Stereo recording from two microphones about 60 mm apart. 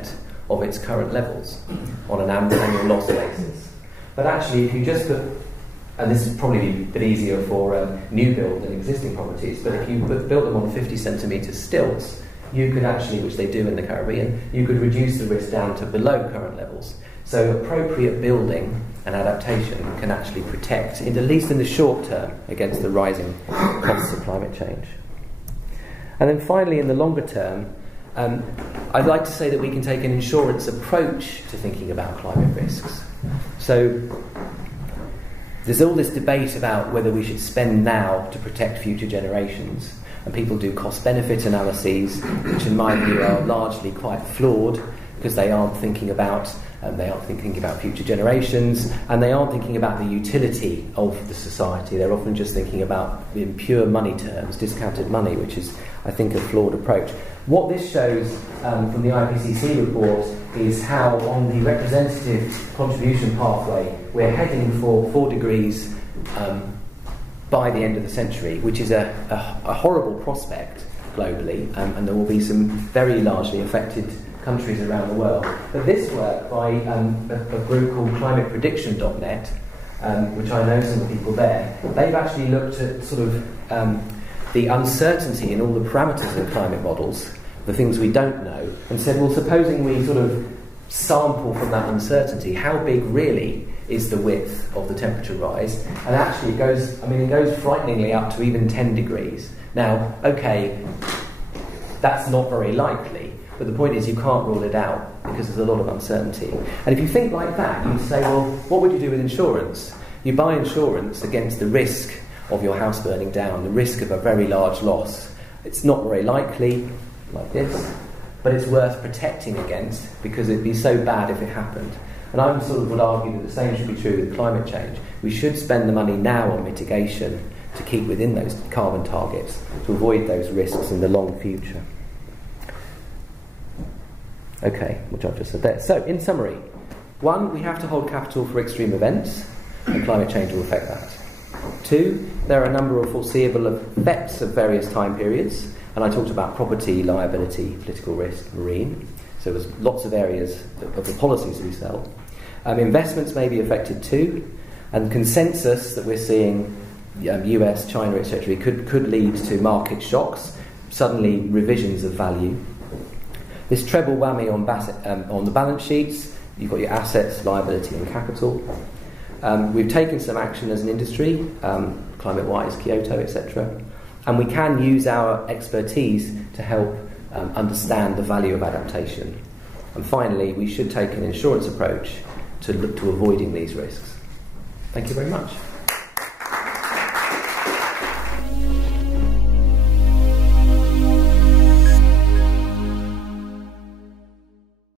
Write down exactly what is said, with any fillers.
of its current levels on an annual loss basis. But actually, if you just put, and this would probably be a bit easier for um, new build than existing properties, but if you put, built them on fifty centimetre stilts, you could actually, which they do in the Caribbean, you could reduce the risk down to below current levels. So appropriate building and adaptation can actually protect, at least in the short term, against the rising costs of climate change. And then finally, in the longer term, um, I'd like to say that we can take an insurance approach to thinking about climate risks. So there's all this debate about whether we should spend now to protect future generations. And people do cost-benefit analyses, which in my view are largely quite flawed, because they aren't thinking about um, they aren't thinking about future generations, and they aren't thinking about the utility of the society. They're often just thinking about, in pure money terms, discounted money, which is, I think, a flawed approach. What this shows um, from the I P C C report is how, on the representative contribution pathway, we're heading for four degrees um, by the end of the century, which is a, a, a horrible prospect globally, um, and there will be some very largely affected countries around the world. But this work by um, a, a group called climate prediction dot net, um, which I know some of the people there, they've actually looked at sort of um, the uncertainty in all the parameters of climate models, the things we don't know, and said, well, supposing we sort of sample from that uncertainty, how big really is the width of the temperature rise? And actually it goes, I mean, it goes frighteningly up to even ten degrees. Now, okay, that's not very likely, but the point is you can't rule it out because there's a lot of uncertainty. And if you think like that, you say, well, what would you do with insurance? You buy insurance against the risk of your house burning down, the risk of a very large loss. It's not very likely, like this, but it's worth protecting against because it'd be so bad if it happened. And I sort of would argue that the same should be true with climate change. We should spend the money now on mitigation to keep within those carbon targets, to avoid those risks in the long future. Okay, which I've just said there. So, in summary, one, we have to hold capital for extreme events, and climate change will affect that. Two, there are a number of foreseeable effects of various time periods, and I talked about property, liability, political risk, marine. So there's lots of areas of the policies we sell. Um, investments may be affected too, and consensus that we're seeing, um, U S, China, et cetera, could, could lead to market shocks, suddenly revisions of value. This treble whammy on, um, on the balance sheets, you've got your assets, liability and capital. Um, we've taken some action as an industry, um, climate-wise, Kyoto, et cetera, and we can use our expertise to help um, understand the value of adaptation. And finally, we should take an insurance approach to look to avoiding these risks. Thank you very much.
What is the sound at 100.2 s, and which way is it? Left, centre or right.
Speech, centre.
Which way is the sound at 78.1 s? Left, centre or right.
Centre.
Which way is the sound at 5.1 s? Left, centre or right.
Centre.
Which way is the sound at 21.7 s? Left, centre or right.
Centre.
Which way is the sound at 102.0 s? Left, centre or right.
Centre.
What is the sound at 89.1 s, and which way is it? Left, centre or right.
Speech, centre.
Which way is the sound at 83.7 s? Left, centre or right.
Centre.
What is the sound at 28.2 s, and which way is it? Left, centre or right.
Speech, centre.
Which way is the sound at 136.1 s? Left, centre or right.
Centre.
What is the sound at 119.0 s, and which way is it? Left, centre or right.
Speech, centre.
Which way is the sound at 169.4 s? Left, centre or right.
Centre.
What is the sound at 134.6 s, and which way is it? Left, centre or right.
Speech, centre.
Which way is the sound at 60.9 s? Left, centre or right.
Centre.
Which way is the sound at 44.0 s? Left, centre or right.
Centre.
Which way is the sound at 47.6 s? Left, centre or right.
Centre.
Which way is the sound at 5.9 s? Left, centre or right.
Centre.